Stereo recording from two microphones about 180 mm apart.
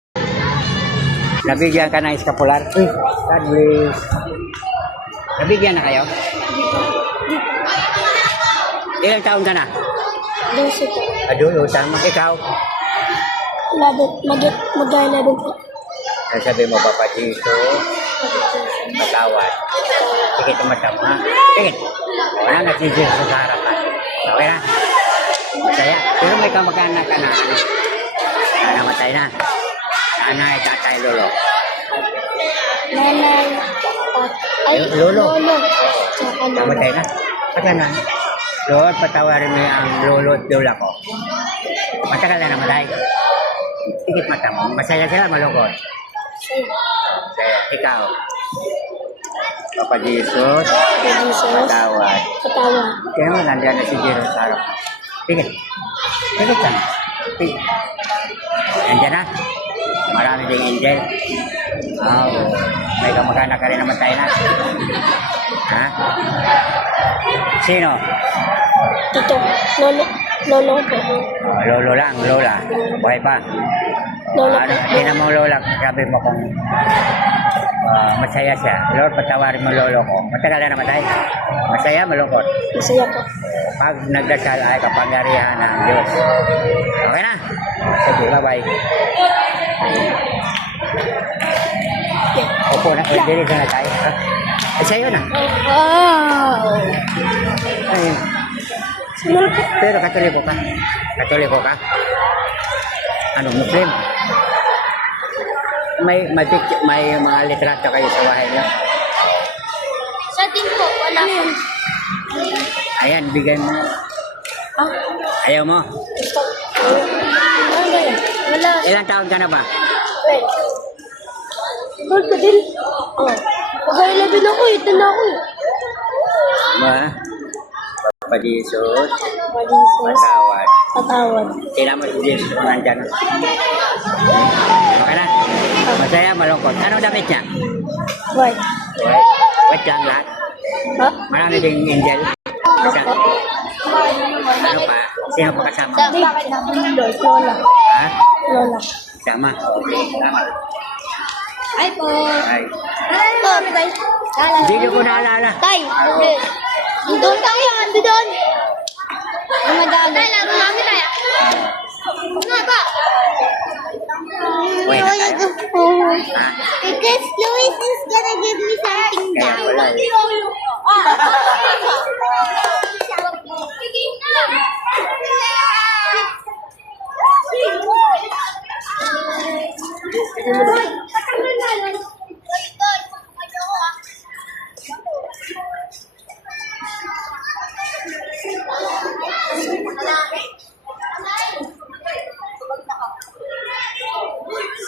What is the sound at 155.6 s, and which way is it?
A child's voice, 10° left (ahead or behind).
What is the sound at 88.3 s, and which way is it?
Speech, 70° left (ahead or behind).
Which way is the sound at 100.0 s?
90° left.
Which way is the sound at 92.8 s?
35° left (ahead or behind).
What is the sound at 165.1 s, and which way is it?
A child's voice, centre (ahead or behind).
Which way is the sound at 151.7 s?
15° left (ahead or behind).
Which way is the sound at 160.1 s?
5° left (ahead or behind).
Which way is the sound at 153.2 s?
25° left (ahead or behind).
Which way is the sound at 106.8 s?
90° left.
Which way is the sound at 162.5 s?
Centre (ahead or behind).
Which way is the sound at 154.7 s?
90° left.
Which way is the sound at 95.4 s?
Centre (ahead or behind).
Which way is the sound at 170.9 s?
15° left (ahead or behind).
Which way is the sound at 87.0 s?
90° left.